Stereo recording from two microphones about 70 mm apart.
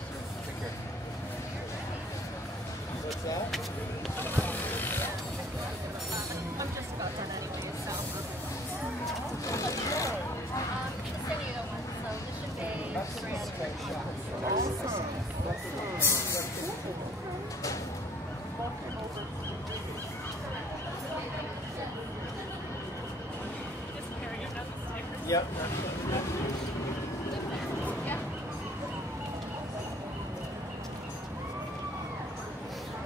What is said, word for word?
Take care. What's that? I'm just about done anyway, so. Um, just sending you the one. So this should be three out of three shots. Yep.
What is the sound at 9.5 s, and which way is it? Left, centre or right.
Vehicle, left.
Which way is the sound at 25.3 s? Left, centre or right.
Left.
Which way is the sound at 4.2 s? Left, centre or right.
Left.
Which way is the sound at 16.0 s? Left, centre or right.
Left.